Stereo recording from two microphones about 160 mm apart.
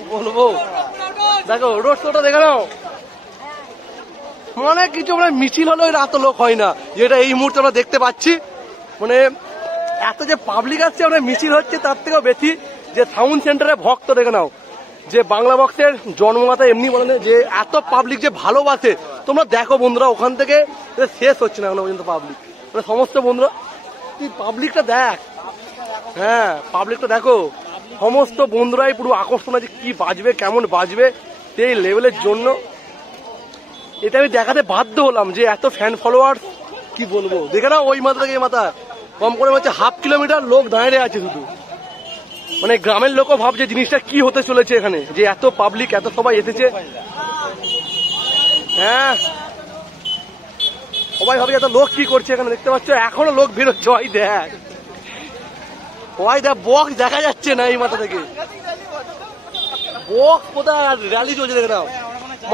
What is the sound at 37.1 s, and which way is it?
A man's voice, 40° left (ahead or behind).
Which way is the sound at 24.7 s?
10° left (ahead or behind).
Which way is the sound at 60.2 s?
25° right (ahead or behind).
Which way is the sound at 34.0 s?
5° left (ahead or behind).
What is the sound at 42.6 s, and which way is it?
Speech, 5° left (ahead or behind).